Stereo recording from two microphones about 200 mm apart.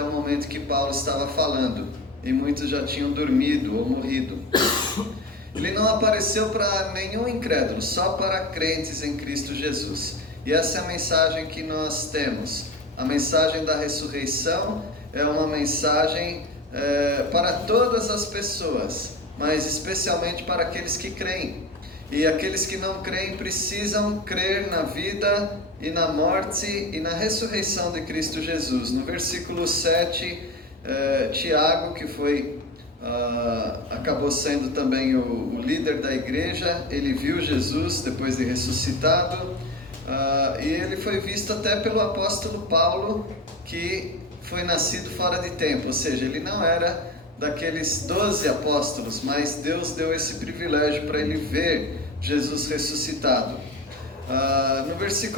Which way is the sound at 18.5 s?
50° right (ahead or behind).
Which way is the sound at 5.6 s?
50° right (ahead or behind).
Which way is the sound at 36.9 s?
50° right (ahead or behind).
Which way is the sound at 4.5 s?
20° left (ahead or behind).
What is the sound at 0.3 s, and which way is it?
Speech, 50° right (ahead or behind).